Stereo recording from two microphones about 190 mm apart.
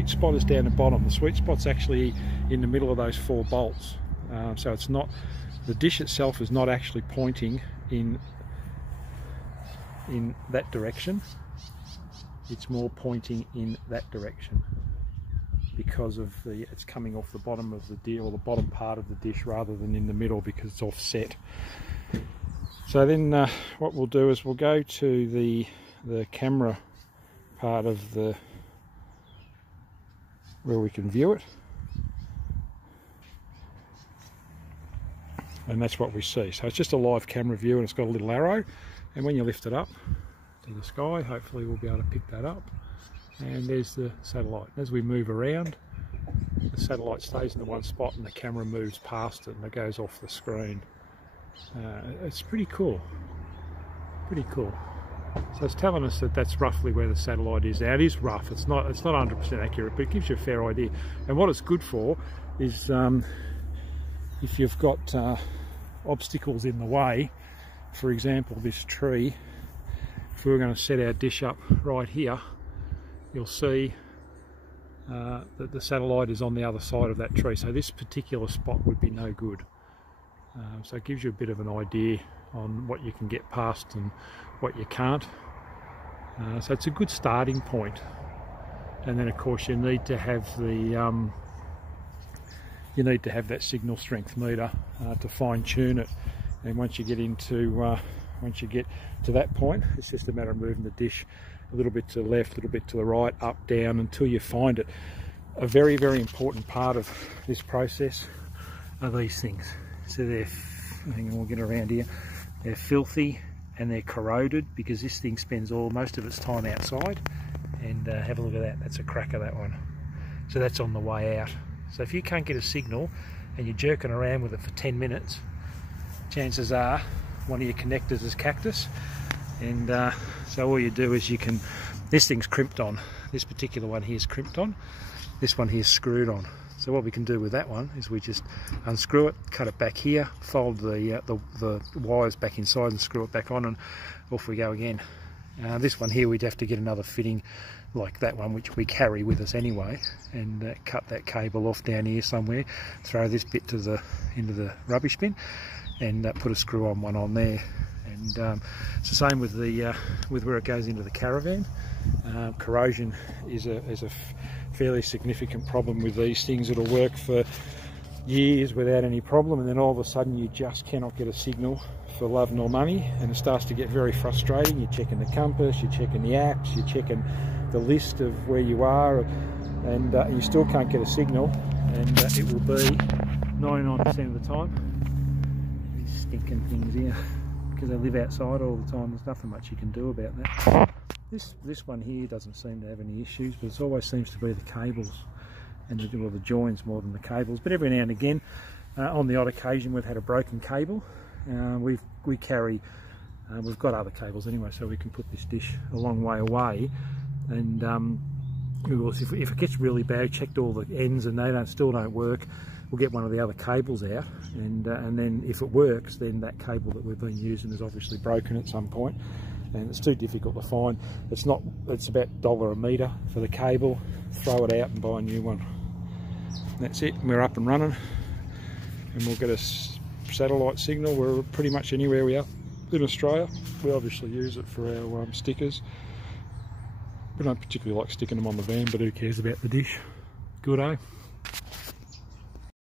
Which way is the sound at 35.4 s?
Centre (ahead or behind).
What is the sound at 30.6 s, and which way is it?
Speech, 5° right (ahead or behind).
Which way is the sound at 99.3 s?
15° right (ahead or behind).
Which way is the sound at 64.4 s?
25° right (ahead or behind).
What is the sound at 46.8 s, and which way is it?
Speech, centre (ahead or behind).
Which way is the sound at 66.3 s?
15° right (ahead or behind).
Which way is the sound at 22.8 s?
Centre (ahead or behind).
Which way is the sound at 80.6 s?
5° right (ahead or behind).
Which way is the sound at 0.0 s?
5° right (ahead or behind).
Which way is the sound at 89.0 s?
5° right (ahead or behind).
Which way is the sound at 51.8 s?
Centre (ahead or behind).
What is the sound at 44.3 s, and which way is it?
Speech, centre (ahead or behind).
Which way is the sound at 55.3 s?
5° right (ahead or behind).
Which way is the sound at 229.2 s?
5° left (ahead or behind).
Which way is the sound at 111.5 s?
10° right (ahead or behind).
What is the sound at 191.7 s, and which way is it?
Speech, 20° right (ahead or behind).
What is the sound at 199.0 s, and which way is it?
Speech, 15° right (ahead or behind).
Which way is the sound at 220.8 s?
20° right (ahead or behind).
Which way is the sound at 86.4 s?
5° right (ahead or behind).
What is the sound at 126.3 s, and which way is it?
Speech, 5° right (ahead or behind).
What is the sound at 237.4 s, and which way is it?
Speech, centre (ahead or behind).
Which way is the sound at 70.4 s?
10° right (ahead or behind).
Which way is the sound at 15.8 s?
5° left (ahead or behind).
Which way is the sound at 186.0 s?
10° right (ahead or behind).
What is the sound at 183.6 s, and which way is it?
Speech, 5° right (ahead or behind).